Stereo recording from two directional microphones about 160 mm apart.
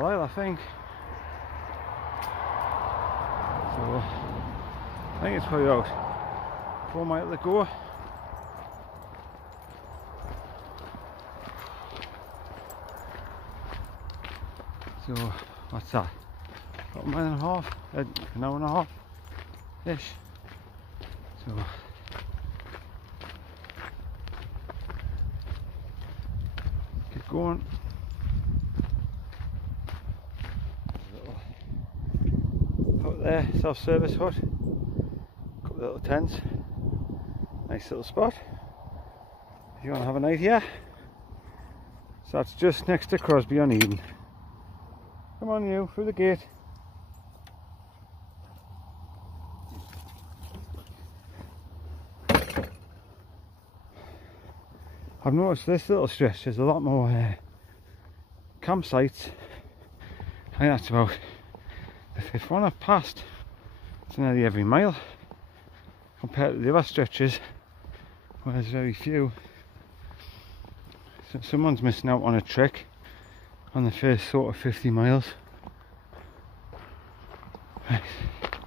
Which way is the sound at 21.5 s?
10° left (ahead or behind).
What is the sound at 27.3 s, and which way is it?
Speech, 15° left (ahead or behind).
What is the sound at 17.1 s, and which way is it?
Speech, 10° left (ahead or behind).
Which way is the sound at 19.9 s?
15° left (ahead or behind).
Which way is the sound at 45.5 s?
15° right (ahead or behind).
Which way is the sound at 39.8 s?
10° left (ahead or behind).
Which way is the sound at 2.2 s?
55° left (ahead or behind).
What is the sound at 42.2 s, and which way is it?
Speech, 15° right (ahead or behind).